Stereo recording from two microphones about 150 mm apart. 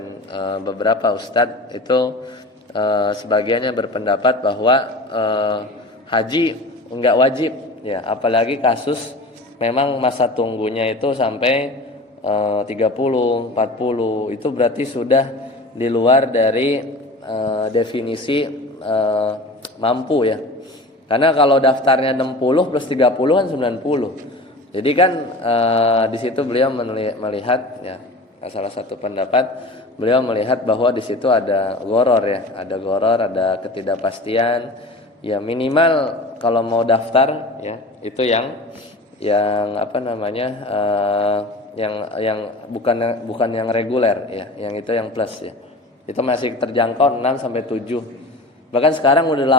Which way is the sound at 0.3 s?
35° left (ahead or behind).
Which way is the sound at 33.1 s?
35° left (ahead or behind).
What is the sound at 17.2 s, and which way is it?
Speech, 35° left (ahead or behind).